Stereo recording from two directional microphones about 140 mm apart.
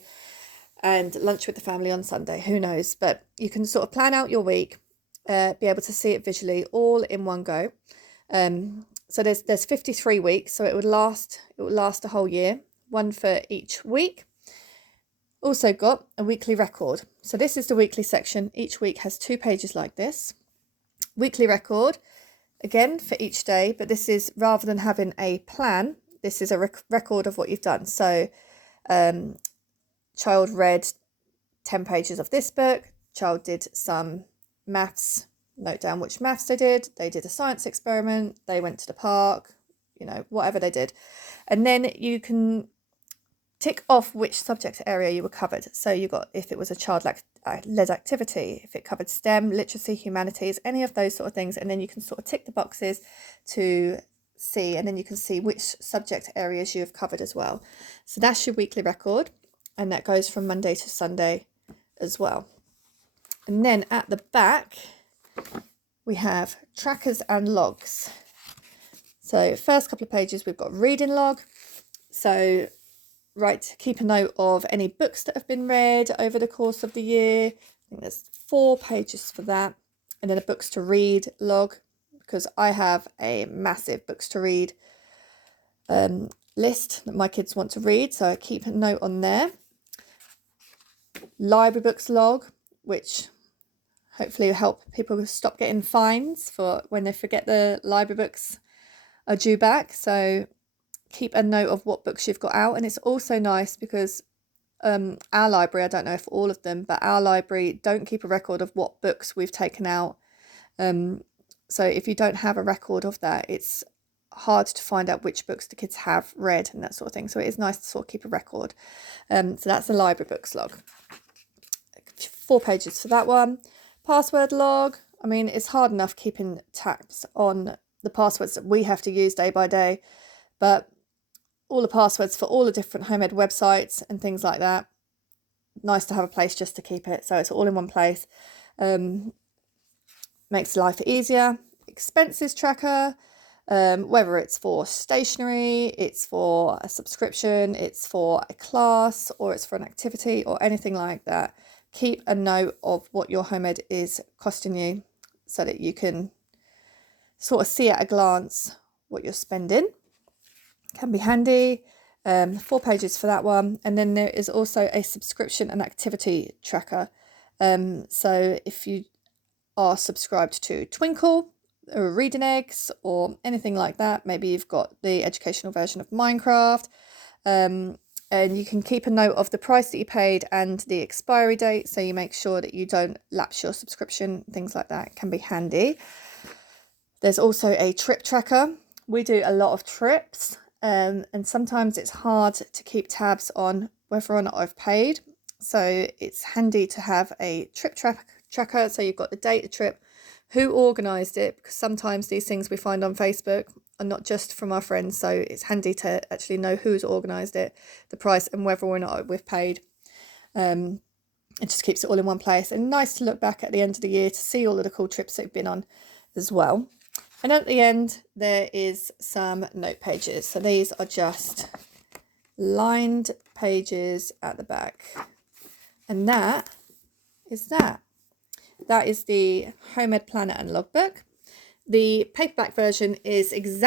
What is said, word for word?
and lunch with the family on Sunday, who knows? But you can sort of plan out your week, uh, be able to see it visually all in one go. Um, so there's there's fifty-three weeks, so it would last it would last a whole year, one for each week. Also got a weekly record. So this is the weekly section. Each week has two pages like this. Weekly record, again for each day, but this is rather than having a plan, this is a rec- record of what you've done. So um, child read ten pages of this book, child did some maths, note down which maths they did, they did a science experiment, they went to the park, you know, whatever they did. And then you can tick off which subject area you were covered. So you got if it was a child-led activity, if it covered STEM, literacy, humanities, any of those sort of things. And then you can sort of tick the boxes to see, and then you can see which subject areas you have covered as well. So that's your weekly record, and that goes from Monday to Sunday as well. And then at the back, we have trackers and logs. So first couple of pages, we've got reading log. So right, keep a note of any books that have been read over the course of the year. I think there's four pages for that. And then a books to read log, because I have a massive books to read um, list that my kids want to read. So I keep a note on there. Library books log, which hopefully will help people stop getting fines for when they forget the library books are due back. So keep a note of what books you've got out. And it's also nice because um, our library, I don't know if all of them, but our library don't keep a record of what books we've taken out. Um, so if you don't have a record of that, it's hard to find out which books the kids have read and that sort of thing. So it is nice to sort of keep a record. Um, so that's a library books log. Four pages for that one. Password log. I mean, it's hard enough keeping tabs on the passwords that we have to use day by day, but all the passwords for all the different home ed websites and things like that, nice to have a place just to keep it. So it's all in one place. Um, makes life easier. Expenses tracker, um, whether it's for stationery, it's for a subscription, it's for a class, or it's for an activity or anything like that. Keep a note of what your home ed is costing you so that you can sort of see at a glance what you're spending. Can be handy. Um, four pages for that one. And then there is also a subscription and activity tracker. Um, so if you are subscribed to Twinkle or Reading Eggs or anything like that, maybe you've got the educational version of Minecraft, um, and you can keep a note of the price that you paid and the expiry date, so you make sure that you don't lapse your subscription. Things like that can be handy. There's also a trip tracker. We do a lot of trips, um, and sometimes it's hard to keep tabs on whether or not I've paid. So it's handy to have a trip tra- tracker. So you've got the date of the trip, who organised it, because sometimes these things we find on Facebook are not just from our friends. So it's handy to actually know who's organised it, the price, and whether or not we've paid. Um, it just keeps it all in one place, and nice to look back at the end of the year to see all of the cool trips that you've been on as well. And at the end, there is some note pages. So these are just lined pages at the back. And that is that. That is the Home Ed Planner and Logbook. The paperback version is exactly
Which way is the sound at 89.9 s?
30° right (ahead or behind).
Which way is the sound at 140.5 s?
30° right (ahead or behind).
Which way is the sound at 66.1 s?
35° right (ahead or behind).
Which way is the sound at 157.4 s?
30° right (ahead or behind).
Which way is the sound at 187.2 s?
35° right (ahead or behind).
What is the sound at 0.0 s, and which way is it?
Speech, 35° right (ahead or behind).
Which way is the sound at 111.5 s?
30° right (ahead or behind).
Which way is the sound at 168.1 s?
35° right (ahead or behind).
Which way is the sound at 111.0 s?
15° right (ahead or behind).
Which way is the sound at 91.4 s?
35° right (ahead or behind).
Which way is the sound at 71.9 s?
55° right (ahead or behind).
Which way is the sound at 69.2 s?
40° right (ahead or behind).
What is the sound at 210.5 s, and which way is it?
A woman's voice, 35° right (ahead or behind).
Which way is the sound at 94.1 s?
35° right (ahead or behind).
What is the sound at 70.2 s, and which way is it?
Speech, 35° right (ahead or behind).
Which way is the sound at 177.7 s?
20° right (ahead or behind).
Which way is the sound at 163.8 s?
35° right (ahead or behind).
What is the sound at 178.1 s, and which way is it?
Speech, 30° right (ahead or behind).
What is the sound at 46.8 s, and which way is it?
A woman's voice, 15° right (ahead or behind).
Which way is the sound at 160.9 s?
25° right (ahead or behind).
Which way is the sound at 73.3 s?
45° right (ahead or behind).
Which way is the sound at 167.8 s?
25° right (ahead or behind).